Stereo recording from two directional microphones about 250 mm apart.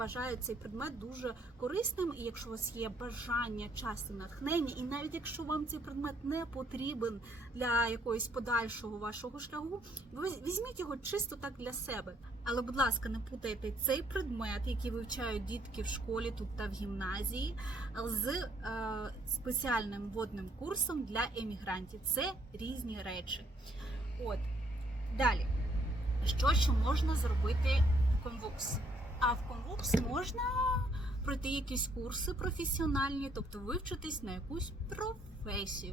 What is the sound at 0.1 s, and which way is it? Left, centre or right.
Speech, centre.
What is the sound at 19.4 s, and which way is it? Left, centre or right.
Speech, centre.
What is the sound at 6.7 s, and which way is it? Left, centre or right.
Speech, centre.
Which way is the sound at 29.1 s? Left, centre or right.
Centre.